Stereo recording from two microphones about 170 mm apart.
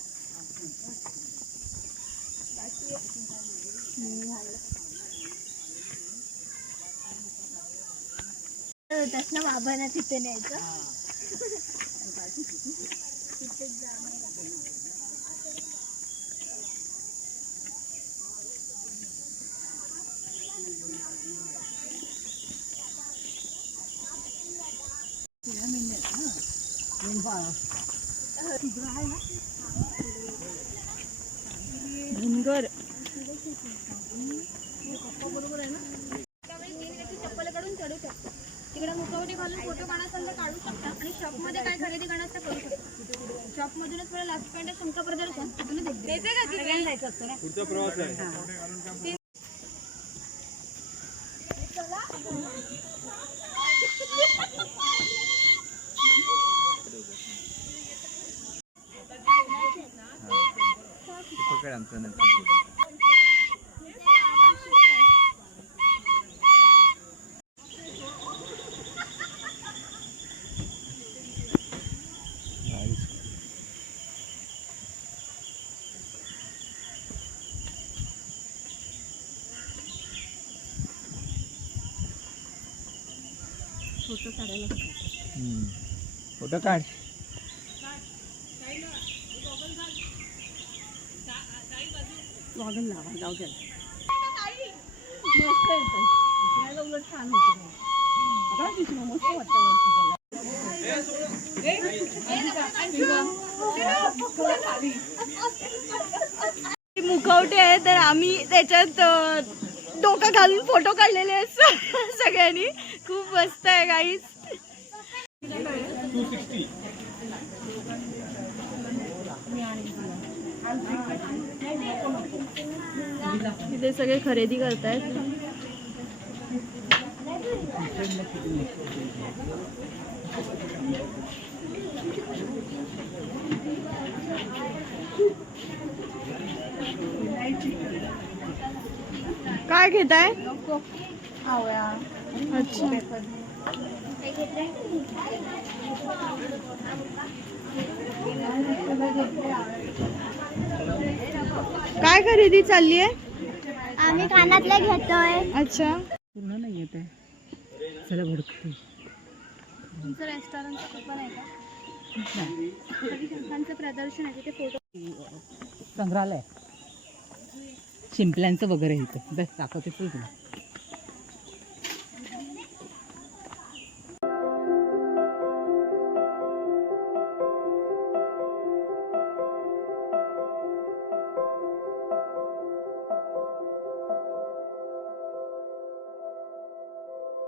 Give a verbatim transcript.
त्यासना बाबांना तिथे न्यायचं. धनगर बरोबर आहे ना. त्यामुळे तीन व्यक्ती चप्पल काढून चढू शकतो. तिकडे मुखवटी घालून फोटो काढायचा काढू शकता. आणि शॉप मध्ये काय खरेदी करण्याचं करू शकता. शॉप मधूनच थोडं लास्ट पॉईंट शंकर प्रदर्शन तिथून जायचं असतं ना. पुढचा प्रवास आहे. पकड आमचं नंतर फोटो काढायला फोटो काढ. वागण लावा जाऊ द्या. मस्त येतं उलट छान होतं. मस्त वाटतं. मुखवटे आहे तर आम्ही त्याच्यात डोकं घालून फोटो काढलेले आहेत सगळ्यांनी. खूप मस्त आहे गाईज. इथे सगळे खरेदी करतायत. काय घेताय? अच्छा काय खरेदी चालली आहे? आम्ही कानातले घेतोय. अच्छा पूर्ण नाही येत आहे. चला भडकतो. तुमचं रेस्टॉरंट पण आहे का? शिंपल्यांचं प्रदर्शन आहे तिथे. फोटो संग्रहालय शिंपल्यांचं वगैरे इथं बस दाखवते तुला.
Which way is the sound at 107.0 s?
10° left (ahead or behind).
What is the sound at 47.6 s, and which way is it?
Speech, 75° left (ahead or behind).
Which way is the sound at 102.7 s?
25° left (ahead or behind).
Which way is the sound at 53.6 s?
20° right (ahead or behind).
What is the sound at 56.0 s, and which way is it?
Whistle, 20° right (ahead or behind).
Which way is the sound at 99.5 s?
20° left (ahead or behind).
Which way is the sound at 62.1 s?
45° right (ahead or behind).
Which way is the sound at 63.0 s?
45° right (ahead or behind).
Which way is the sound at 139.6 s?
15° right (ahead or behind).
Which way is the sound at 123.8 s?
10° right (ahead or behind).